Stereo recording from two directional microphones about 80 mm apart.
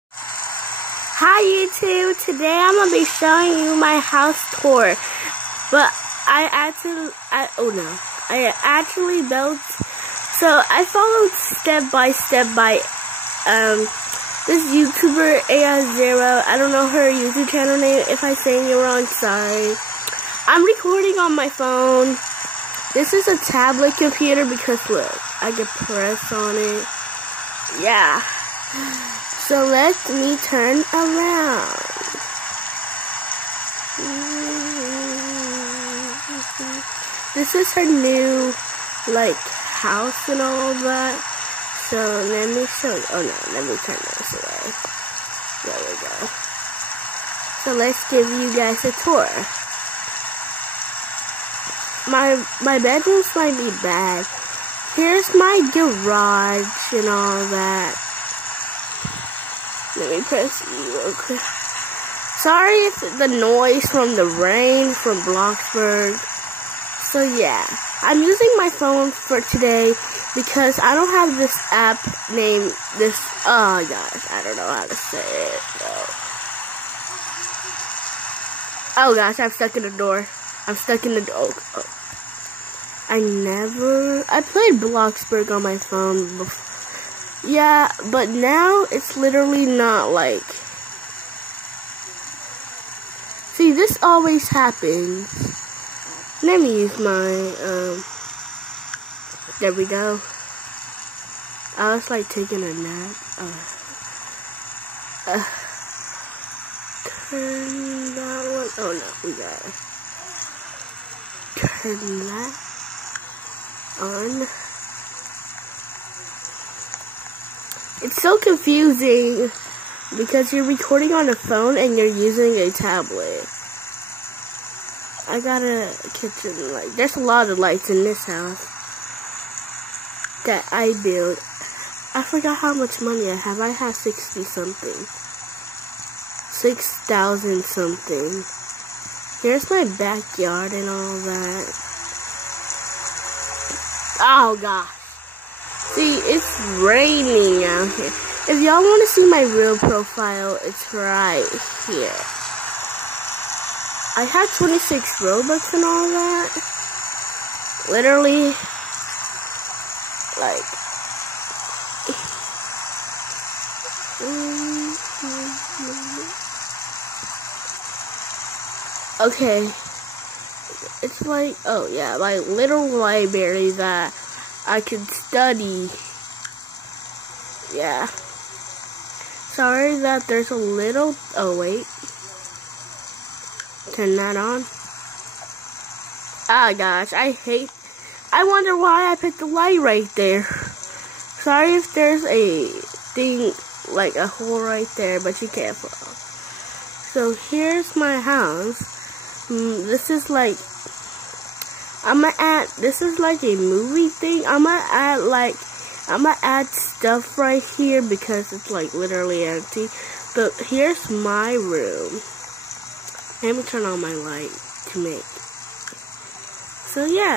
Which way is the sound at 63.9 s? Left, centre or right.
Right.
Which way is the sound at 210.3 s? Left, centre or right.
Centre.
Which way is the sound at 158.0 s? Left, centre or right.
Right.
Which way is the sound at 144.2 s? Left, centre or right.
Right.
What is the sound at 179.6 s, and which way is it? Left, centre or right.
Speech, right.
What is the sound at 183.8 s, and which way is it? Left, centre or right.
Speech, right.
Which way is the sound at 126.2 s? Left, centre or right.
Left.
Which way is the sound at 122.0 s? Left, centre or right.
Right.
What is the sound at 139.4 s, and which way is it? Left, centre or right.
Speech, right.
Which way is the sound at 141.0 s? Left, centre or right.
Left.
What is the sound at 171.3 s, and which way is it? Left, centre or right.
Speech, right.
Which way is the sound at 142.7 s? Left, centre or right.
Left.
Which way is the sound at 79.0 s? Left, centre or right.
Right.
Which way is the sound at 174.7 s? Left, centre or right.
Right.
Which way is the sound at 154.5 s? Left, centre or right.
Left.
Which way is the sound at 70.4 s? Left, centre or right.
Right.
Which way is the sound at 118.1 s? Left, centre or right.
Right.